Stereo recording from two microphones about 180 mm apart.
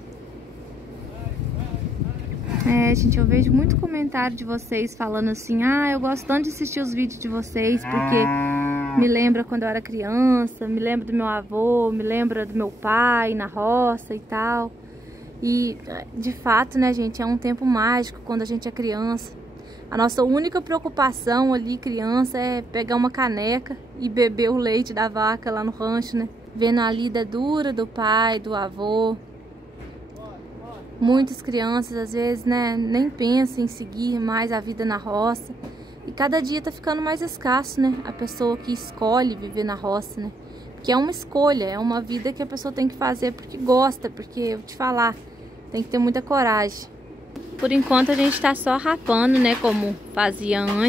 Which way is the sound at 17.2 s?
20° right (ahead or behind).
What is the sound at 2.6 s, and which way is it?
Speech, 15° right (ahead or behind).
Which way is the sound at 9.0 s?
15° right (ahead or behind).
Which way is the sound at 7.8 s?
10° left (ahead or behind).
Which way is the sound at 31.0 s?
25° right (ahead or behind).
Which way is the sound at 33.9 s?
20° right (ahead or behind).